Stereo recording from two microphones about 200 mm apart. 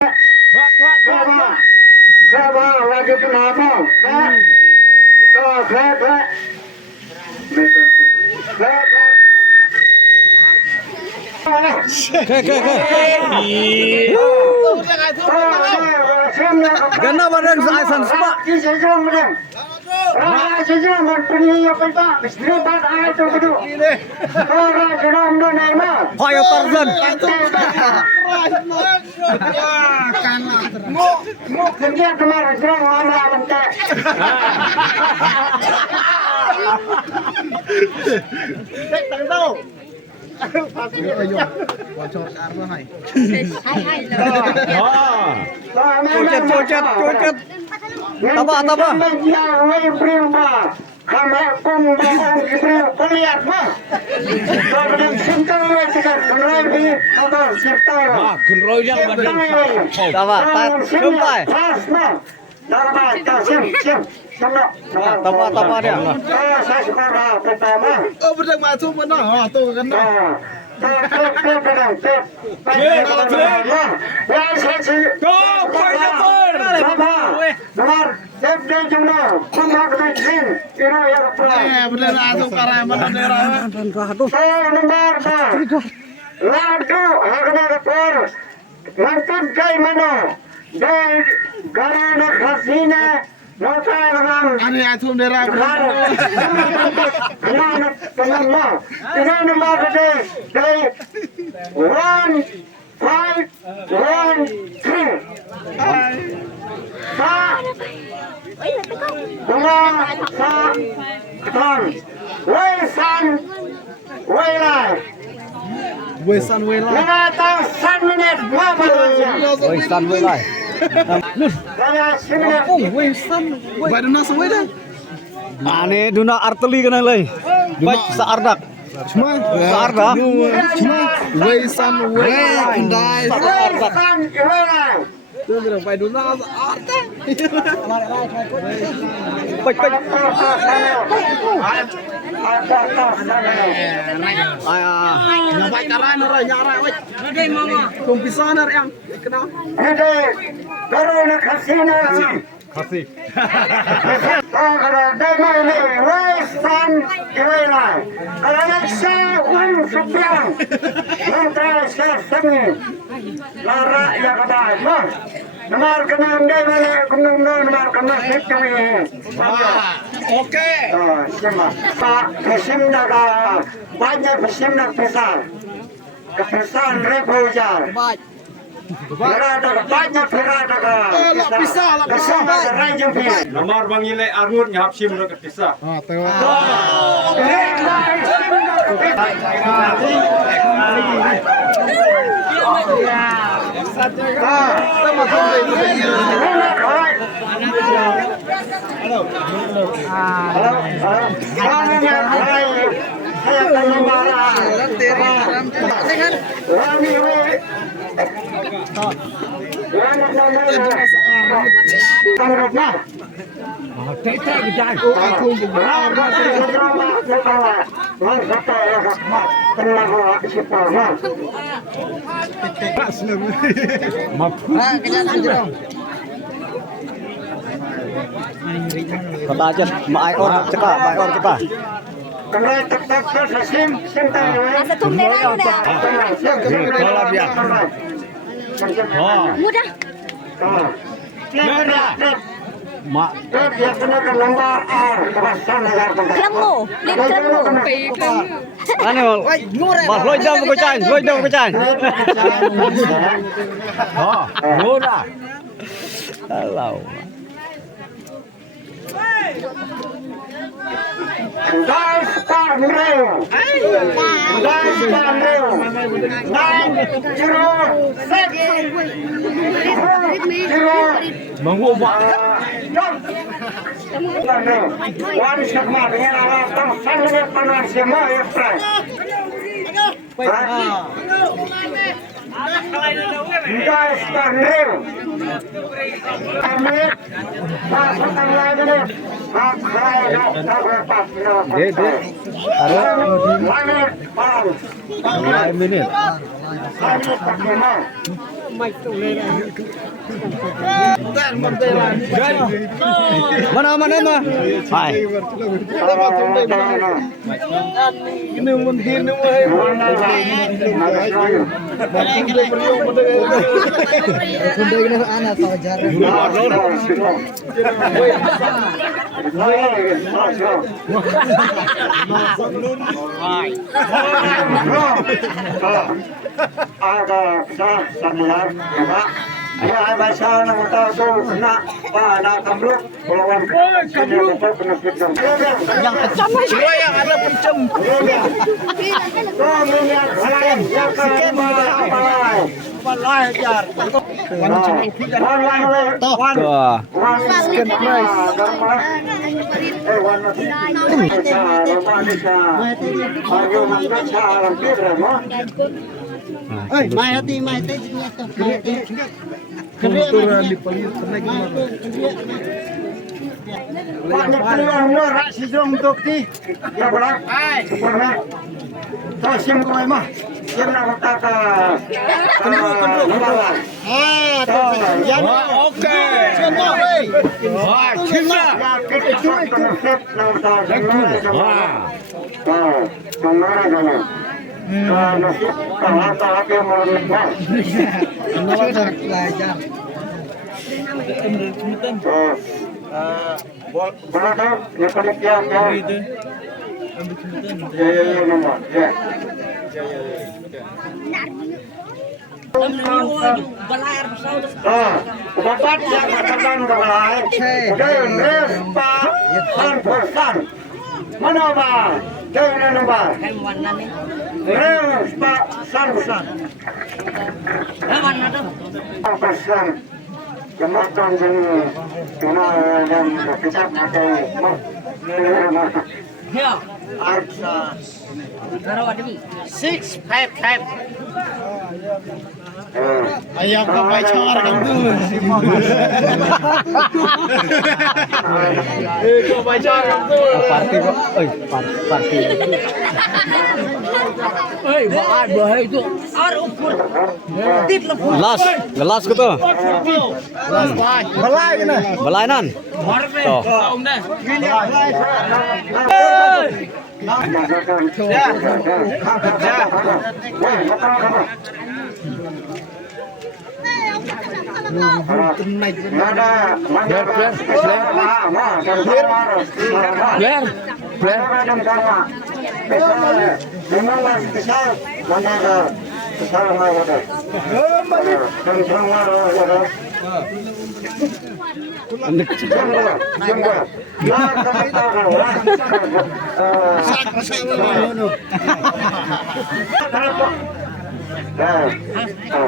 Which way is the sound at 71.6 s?
60° right (ahead or behind).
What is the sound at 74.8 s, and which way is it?
Speech, 60° right (ahead or behind).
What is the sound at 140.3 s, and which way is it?
Speech, 55° left (ahead or behind).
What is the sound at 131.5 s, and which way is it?
A man's voice, 20° left (ahead or behind).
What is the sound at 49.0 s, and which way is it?
A man's voice, 35° right (ahead or behind).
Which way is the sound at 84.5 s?
55° right (ahead or behind).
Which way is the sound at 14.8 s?
45° left (ahead or behind).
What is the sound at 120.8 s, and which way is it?
Speech, 40° left (ahead or behind).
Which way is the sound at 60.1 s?
5° left (ahead or behind).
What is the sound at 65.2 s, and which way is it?
Speech, 5° left (ahead or behind).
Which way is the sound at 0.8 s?
40° right (ahead or behind).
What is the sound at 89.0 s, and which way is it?
A man's voice, 45° right (ahead or behind).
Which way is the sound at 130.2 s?
45° left (ahead or behind).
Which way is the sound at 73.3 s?
30° right (ahead or behind).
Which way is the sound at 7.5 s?
50° right (ahead or behind).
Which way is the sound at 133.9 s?
55° right (ahead or behind).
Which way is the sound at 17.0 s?
15° left (ahead or behind).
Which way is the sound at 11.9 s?
35° left (ahead or behind).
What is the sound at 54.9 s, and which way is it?
A man's voice, 30° right (ahead or behind).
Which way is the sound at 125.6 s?
25° left (ahead or behind).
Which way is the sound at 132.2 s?
40° left (ahead or behind).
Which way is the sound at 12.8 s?
35° right (ahead or behind).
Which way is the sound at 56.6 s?
55° right (ahead or behind).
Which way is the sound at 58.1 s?
30° right (ahead or behind).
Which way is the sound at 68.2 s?
55° left (ahead or behind).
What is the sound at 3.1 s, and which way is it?
Speech, 45° right (ahead or behind).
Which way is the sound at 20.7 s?
60° right (ahead or behind).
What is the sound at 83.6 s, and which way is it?
Speech, 15° left (ahead or behind).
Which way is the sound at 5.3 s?
50° right (ahead or behind).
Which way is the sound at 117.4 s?
Centre (ahead or behind).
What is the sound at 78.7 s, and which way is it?
A man's voice, 50° right (ahead or behind).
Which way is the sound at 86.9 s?
55° right (ahead or behind).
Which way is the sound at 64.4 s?
55° right (ahead or behind).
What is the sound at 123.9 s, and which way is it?
Speech, 55° left (ahead or behind).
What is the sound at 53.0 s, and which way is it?
A man's voice, 35° right (ahead or behind).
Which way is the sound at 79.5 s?
50° left (ahead or behind).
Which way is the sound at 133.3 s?
50° left (ahead or behind).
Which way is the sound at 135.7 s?
55° left (ahead or behind).